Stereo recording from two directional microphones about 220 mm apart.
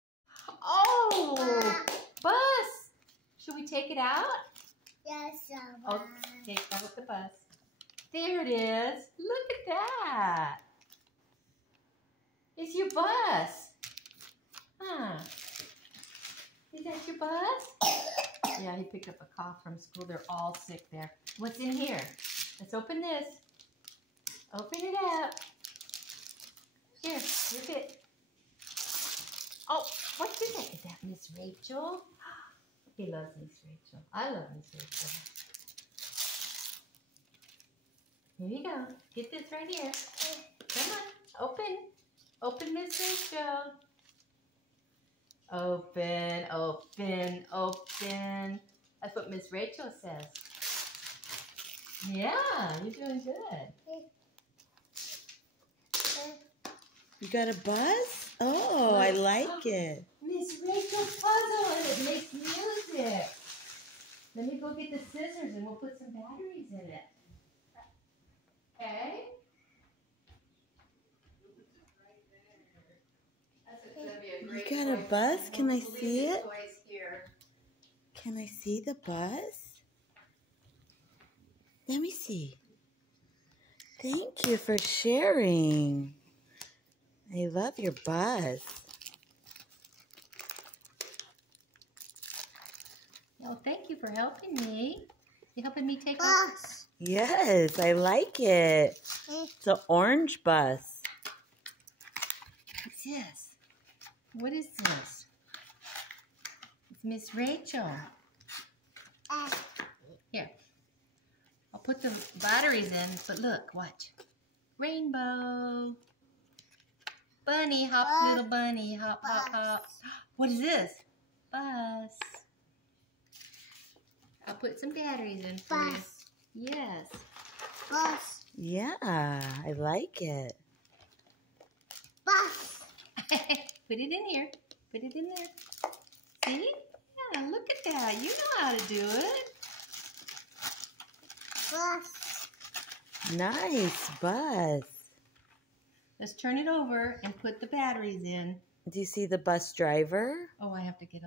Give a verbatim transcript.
Oh, bus. Should we take it out? Yes. Okay, go with the bus. There it is. Look at that. It's your bus. Huh. Is that your bus? Yeah, he picked up a cough from school. They're all sick there. What's in here? Let's open this. Open it up. Here, rip it. Oh, what's in there? Is that Miss Rachel? He loves Miss Rachel. I love Miss Rachel. Here you go. Get this right here. Come on. Open. Open, Miss Rachel. Open, open, open. That's what Miss Rachel says. Yeah, you're doing good. You got a bus? Oh, I like it. Miss Rachel's puzzle, and it makes music. Let me go get the scissors and we'll put some batteries in it. Okay? That's gonna be a great you got a bus? Can I see it? Can I see the bus? Let me see. Thank you for sharing. I love your bus. Well, thank you for helping me. You helping me take bus? Yes, I like it. It's an orange bus. What's this? What is this? It's Miss Rachel. Here. I'll put the batteries in, but look, watch. Rainbow. Bunny hop, bus. Little bunny hop, bus. hop, hop. What is this? Bus. I'll put some batteries in for bus. you. Yes. Bus. Yeah, I like it. Bus. Put it in here. Put it in there. See? Yeah, look at that. You know how to do it. Bus. Nice bus. Let's turn it over and put the batteries in. Do you see the bus driver? Oh, I have to get a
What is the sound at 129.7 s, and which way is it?
Speech, 10° left (ahead or behind).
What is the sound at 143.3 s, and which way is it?
Speech, 10° left (ahead or behind).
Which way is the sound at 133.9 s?
35° left (ahead or behind).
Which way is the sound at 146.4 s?
35° left (ahead or behind).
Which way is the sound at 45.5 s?
5° left (ahead or behind).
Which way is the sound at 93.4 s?
40° left (ahead or behind).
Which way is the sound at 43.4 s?
5° left (ahead or behind).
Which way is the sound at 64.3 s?
40° left (ahead or behind).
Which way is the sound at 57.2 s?
40° left (ahead or behind).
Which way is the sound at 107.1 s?
45° left (ahead or behind).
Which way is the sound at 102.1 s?
5° left (ahead or behind).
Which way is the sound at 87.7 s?
5° left (ahead or behind).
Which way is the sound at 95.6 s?
40° left (ahead or behind).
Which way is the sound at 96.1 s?
15° left (ahead or behind).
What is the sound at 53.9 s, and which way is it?
A child's voice, 25° left (ahead or behind).